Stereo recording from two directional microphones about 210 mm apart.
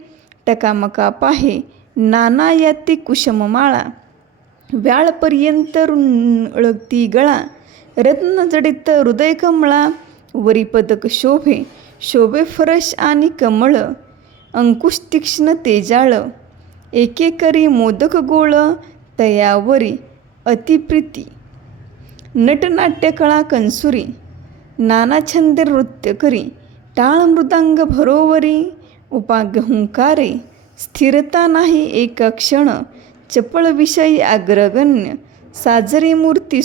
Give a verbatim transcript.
टकामका पाहे नाना याती कुसुममाळा, व्याळपर्यंत रुळती गळा, रत्न जडित हृदय कमळा, वरी पदक शोभे शोभे फरश आणि कमळ, अंकुश तीक्ष्ण तेजाळ, एकेकरी मोदक गोळ, तयावरी अतिप्रीती, नटनाट्यकळा कंसुरी, नाना छंद नृत्य करी, टाळ मृदांग भरोवरी, उपागहुंकारे स्थिरता नाही एका क्षण, चपळ विषयी अग्रगण्य, साजरी मूर्ती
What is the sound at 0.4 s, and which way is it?
Speech, 35° right (ahead or behind).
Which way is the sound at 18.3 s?
40° right (ahead or behind).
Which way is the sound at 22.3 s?
35° right (ahead or behind).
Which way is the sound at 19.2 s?
35° right (ahead or behind).